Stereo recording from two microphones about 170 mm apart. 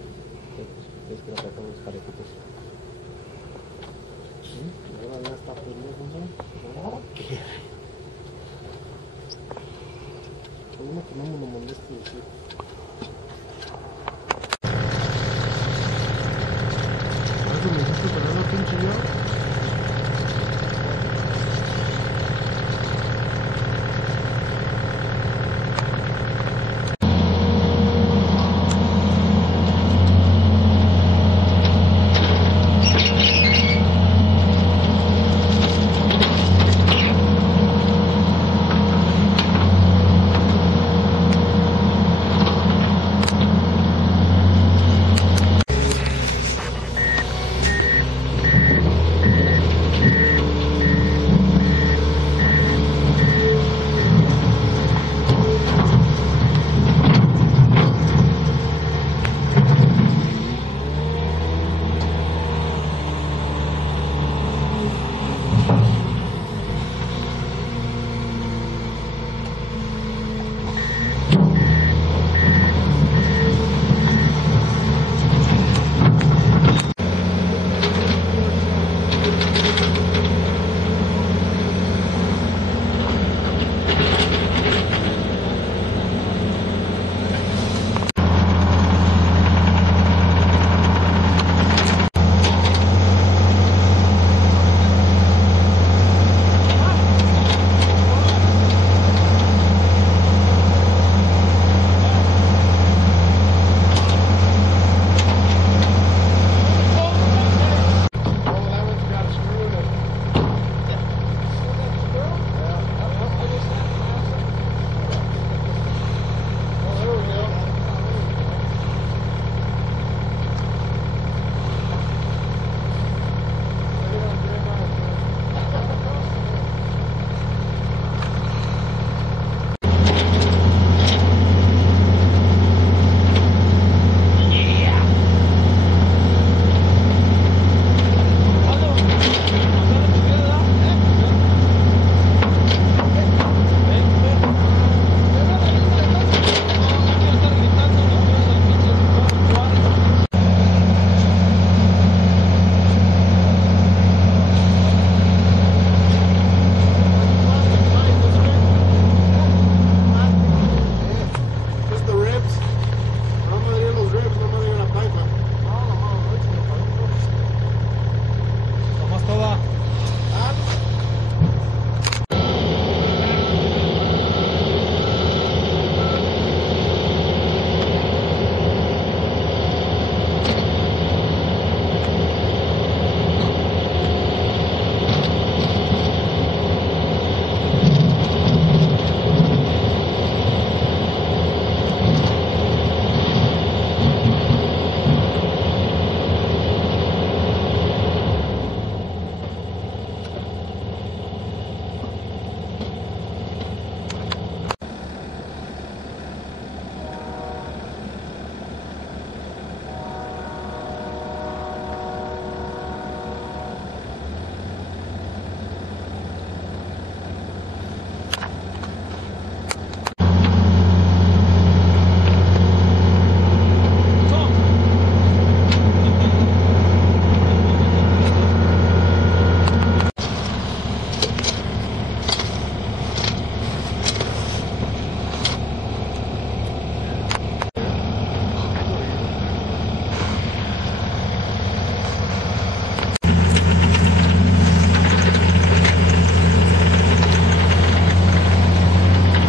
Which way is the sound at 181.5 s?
30° left (ahead or behind).